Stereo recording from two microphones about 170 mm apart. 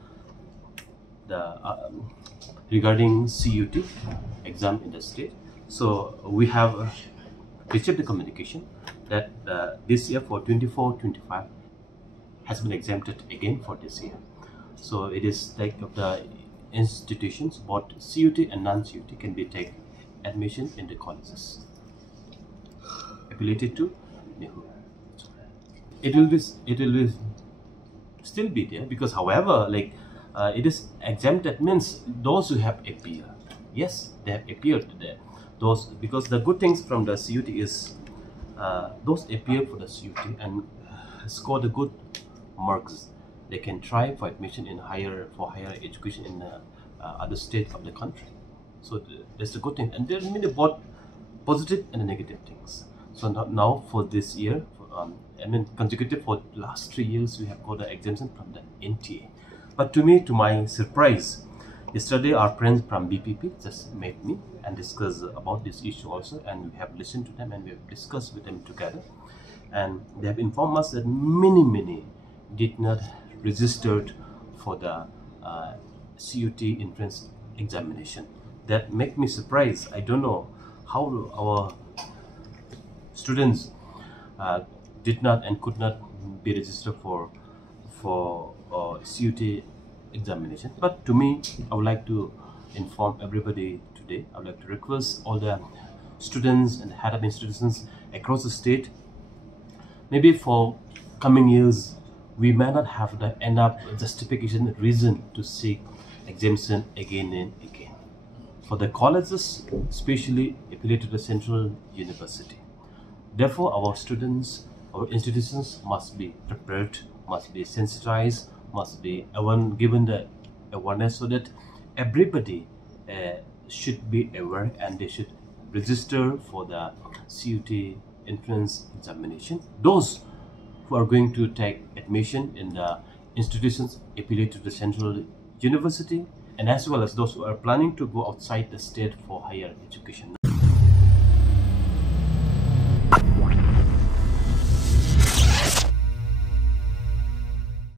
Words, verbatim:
the um, regarding C U T exam in the state. So we have uh, received the communication that uh, this year for twenty-four twenty-five has been exempted again for this year. So it is like of the institutions, both C U T and non-C U T can be take admission in the colleges affiliated to Nehru. It will be it will be still be there, because however, like uh, it is exempted means those who have appeared, yes, they have appeared there. Those, because the good things from the C U T is uh, those appear for the C U T and score the good marks, they can try for admission in higher for higher education in uh, uh, other states of the country. So the, that's a good thing, and there are many both positive and negative things. So now, now for this year, um, I mean consecutive for the last three years, we have got the exemption from the N T A. But to me, to my surprise, yesterday our friends from B P P just met me and discussed about this issue also, and we have listened to them and we have discussed with them together, and they have informed us that many many did not registered for the uh, C U T entrance examination. That make me surprised. I don't know how our students uh, did not and could not be registered for for uh, C U T examination. But to me, I would like to inform everybody today. I would like to request all the students and head of institutions across the state, maybe for coming years we may not have the enough justification reason to seek exemption again and again. For the colleges, especially affiliated to the Central University. Therefore, our students, our institutions must be prepared, must be sensitized, must be given the awareness, so that everybody uh, should be aware and they should register for the C U T entrance examination. Those who are going to take admission in the institutions affiliated to the Central University, and as well as those who are planning to go outside the state for higher education.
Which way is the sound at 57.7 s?
10° left (ahead or behind).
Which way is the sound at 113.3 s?
5° left (ahead or behind).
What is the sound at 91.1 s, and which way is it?
Speech, 5° left (ahead or behind).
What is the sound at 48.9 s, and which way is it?
Speech, 5° left (ahead or behind).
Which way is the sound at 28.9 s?
5° left (ahead or behind).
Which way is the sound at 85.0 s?
10° left (ahead or behind).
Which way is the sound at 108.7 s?
5° left (ahead or behind).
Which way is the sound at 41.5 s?
10° left (ahead or behind).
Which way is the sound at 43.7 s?
10° left (ahead or behind).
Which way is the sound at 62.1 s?
10° left (ahead or behind).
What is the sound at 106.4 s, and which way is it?
A man's voice, 5° left (ahead or behind).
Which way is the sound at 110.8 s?
10° left (ahead or behind).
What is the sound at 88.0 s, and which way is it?
Speech, 10° left (ahead or behind).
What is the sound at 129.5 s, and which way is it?
Speech, 20° left (ahead or behind).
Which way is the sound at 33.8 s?
5° left (ahead or behind).